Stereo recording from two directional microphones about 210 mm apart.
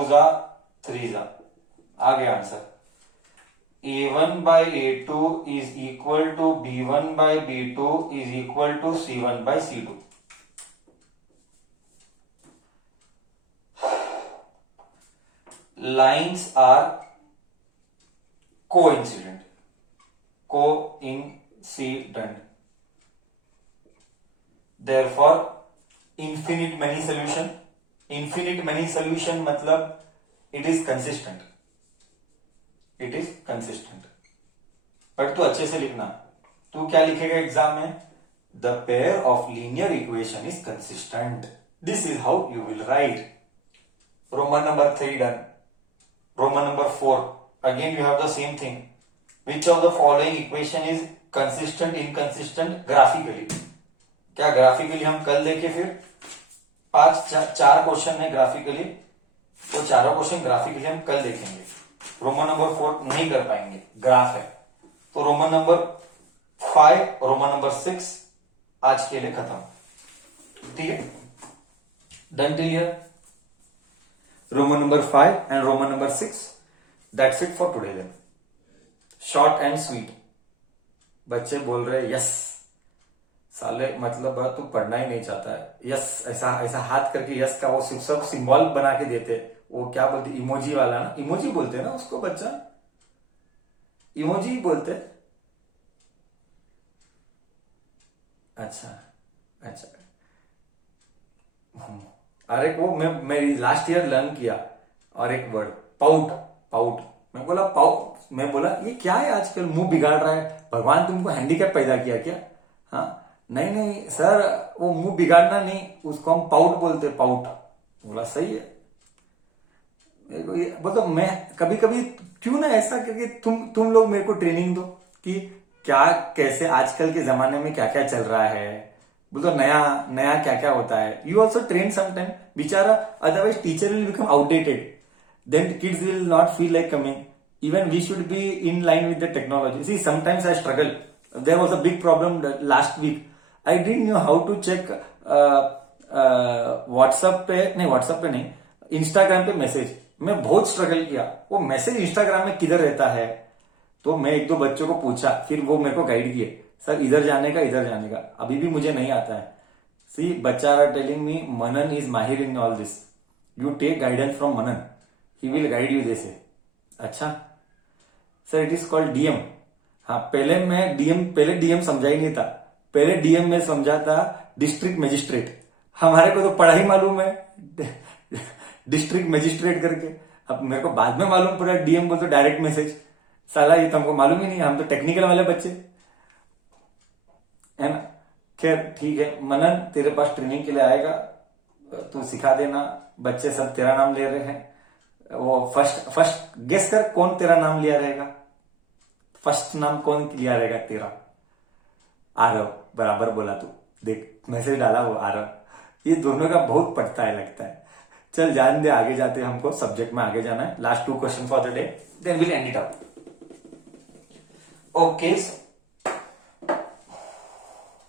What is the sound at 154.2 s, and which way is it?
Speech, 25° right (ahead or behind).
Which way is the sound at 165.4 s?
25° right (ahead or behind).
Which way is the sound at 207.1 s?
20° right (ahead or behind).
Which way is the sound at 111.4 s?
15° right (ahead or behind).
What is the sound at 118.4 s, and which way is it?
Speech, 10° right (ahead or behind).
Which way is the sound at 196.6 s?
20° right (ahead or behind).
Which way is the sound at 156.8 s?
20° right (ahead or behind).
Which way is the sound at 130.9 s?
15° right (ahead or behind).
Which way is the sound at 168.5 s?
25° right (ahead or behind).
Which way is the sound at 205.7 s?
20° right (ahead or behind).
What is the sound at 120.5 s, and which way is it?
Speech, 15° right (ahead or behind).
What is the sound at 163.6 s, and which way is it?
Speech, 25° right (ahead or behind).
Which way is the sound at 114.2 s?
15° right (ahead or behind).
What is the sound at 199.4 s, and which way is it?
Speech, 20° right (ahead or behind).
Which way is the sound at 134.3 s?
25° right (ahead or behind).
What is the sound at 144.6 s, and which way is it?
A man's voice, 20° right (ahead or behind).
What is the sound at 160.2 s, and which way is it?
Speech, 25° right (ahead or behind).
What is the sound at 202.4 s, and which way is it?
Speech, 25° right (ahead or behind).